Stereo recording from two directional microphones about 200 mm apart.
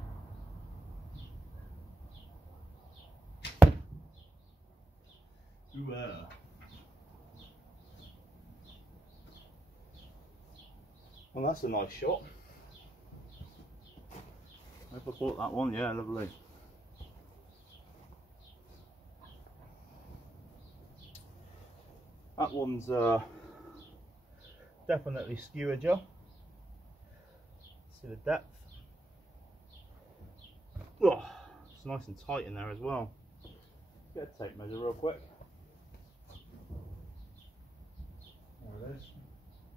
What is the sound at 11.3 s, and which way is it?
Speech, 45° left (ahead or behind).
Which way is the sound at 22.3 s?
15° left (ahead or behind).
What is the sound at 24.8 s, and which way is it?
Speech, 5° right (ahead or behind).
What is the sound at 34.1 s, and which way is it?
Speech, 20° left (ahead or behind).